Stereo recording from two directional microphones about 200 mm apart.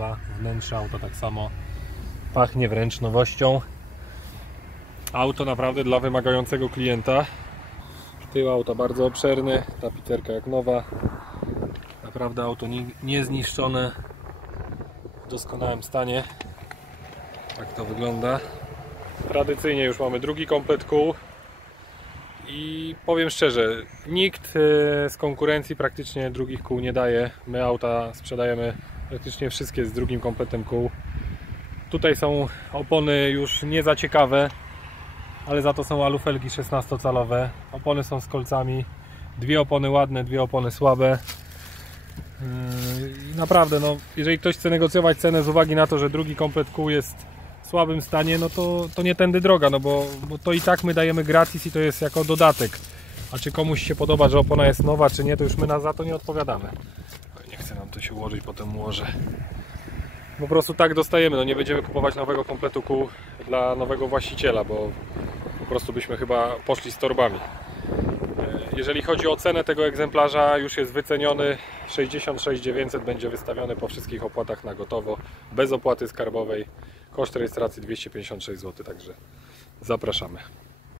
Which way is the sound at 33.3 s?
10° left (ahead or behind).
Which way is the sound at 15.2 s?
25° right (ahead or behind).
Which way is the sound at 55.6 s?
5° right (ahead or behind).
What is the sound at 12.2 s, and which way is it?
Speech, 10° right (ahead or behind).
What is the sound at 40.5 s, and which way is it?
Speech, 5° left (ahead or behind).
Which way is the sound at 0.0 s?
15° right (ahead or behind).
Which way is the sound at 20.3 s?
Centre (ahead or behind).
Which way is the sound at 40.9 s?
5° right (ahead or behind).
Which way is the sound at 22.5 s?
Centre (ahead or behind).